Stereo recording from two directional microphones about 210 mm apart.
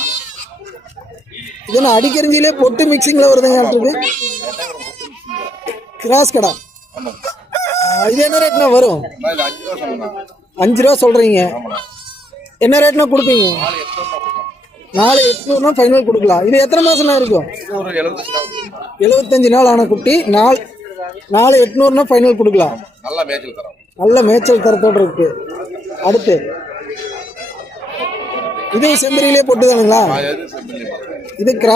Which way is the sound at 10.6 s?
10° left (ahead or behind).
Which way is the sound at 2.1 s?
15° left (ahead or behind).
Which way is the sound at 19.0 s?
10° left (ahead or behind).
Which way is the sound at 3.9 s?
35° right (ahead or behind).